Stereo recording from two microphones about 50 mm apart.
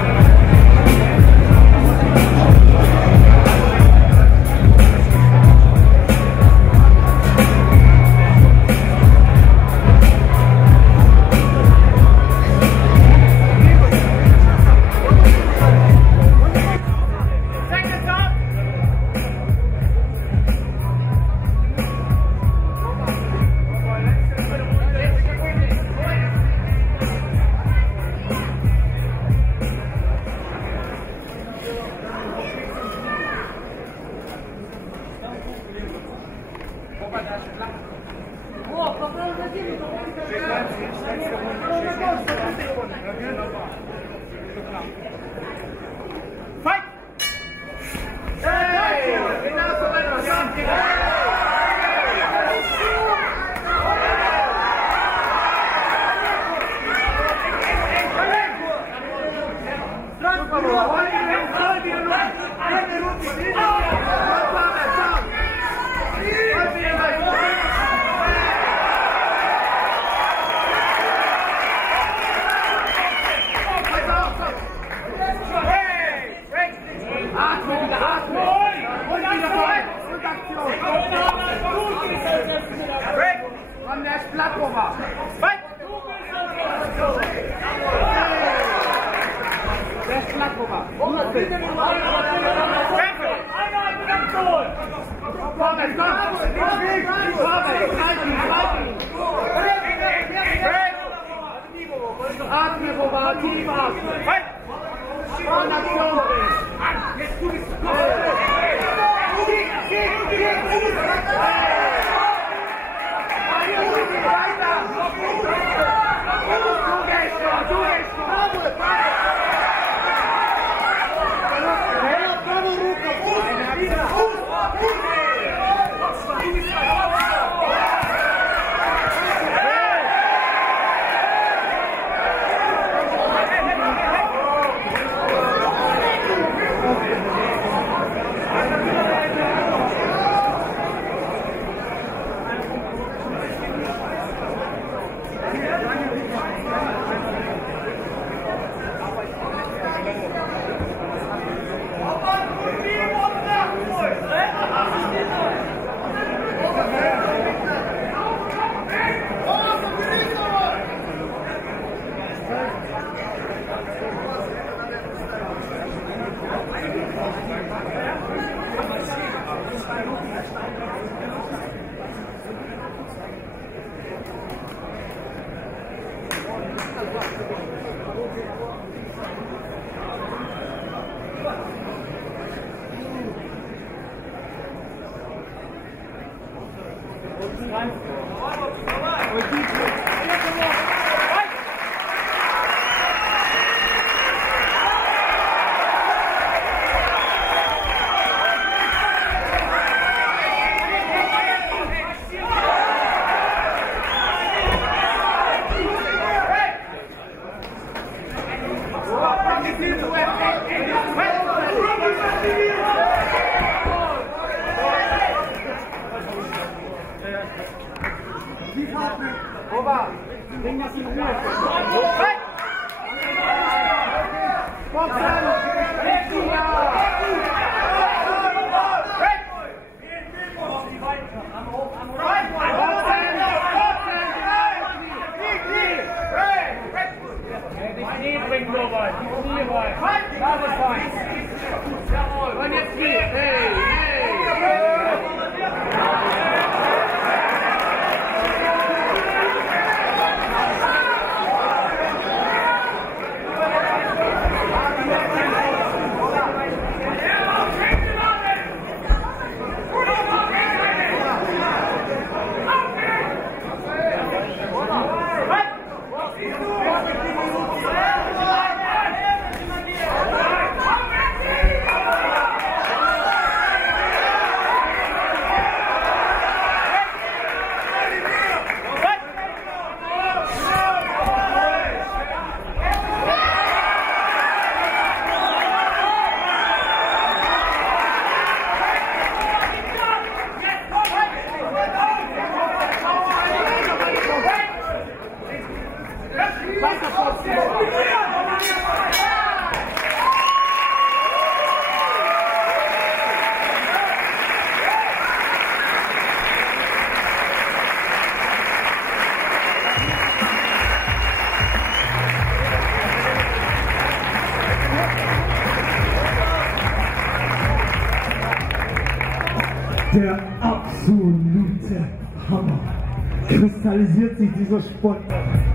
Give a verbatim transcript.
Fight! Atme, Boba, tief atmen. Koordination. Jetzt du bist Kick, kick, kick. Weiter. Du gehst schon, du gehst schon. Der absolute Hammer. Kristallisiert sich dieser Sport.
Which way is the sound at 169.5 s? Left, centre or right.
Left.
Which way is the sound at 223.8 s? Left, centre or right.
Left.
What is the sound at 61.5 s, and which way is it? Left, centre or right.
Chatter, right.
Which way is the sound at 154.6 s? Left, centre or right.
Left.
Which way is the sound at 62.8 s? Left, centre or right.
Left.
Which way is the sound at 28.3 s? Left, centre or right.
Right.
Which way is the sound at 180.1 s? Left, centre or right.
Right.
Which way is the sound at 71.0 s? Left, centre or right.
Left.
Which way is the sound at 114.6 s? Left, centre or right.
Left.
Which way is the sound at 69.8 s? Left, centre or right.
Left.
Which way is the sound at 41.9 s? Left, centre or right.
Left.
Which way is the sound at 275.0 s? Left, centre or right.
Left.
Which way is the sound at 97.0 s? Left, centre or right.
Left.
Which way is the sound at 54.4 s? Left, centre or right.
Left.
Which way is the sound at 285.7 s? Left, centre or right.
Left.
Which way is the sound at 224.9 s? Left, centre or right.
Right.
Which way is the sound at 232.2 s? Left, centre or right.
Left.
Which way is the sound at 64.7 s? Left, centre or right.
Right.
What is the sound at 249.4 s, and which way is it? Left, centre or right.
Run, left.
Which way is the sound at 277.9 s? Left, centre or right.
Left.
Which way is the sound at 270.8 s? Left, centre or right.
Right.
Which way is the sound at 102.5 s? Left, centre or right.
Right.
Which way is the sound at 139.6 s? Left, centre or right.
Left.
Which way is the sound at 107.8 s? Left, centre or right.
Left.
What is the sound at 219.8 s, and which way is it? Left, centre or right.
A man's voice, right.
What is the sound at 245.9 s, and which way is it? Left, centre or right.
Run, left.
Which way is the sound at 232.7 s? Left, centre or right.
Left.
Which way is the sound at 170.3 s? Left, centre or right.
Right.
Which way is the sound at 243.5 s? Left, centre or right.
Right.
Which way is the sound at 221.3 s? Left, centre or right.
Left.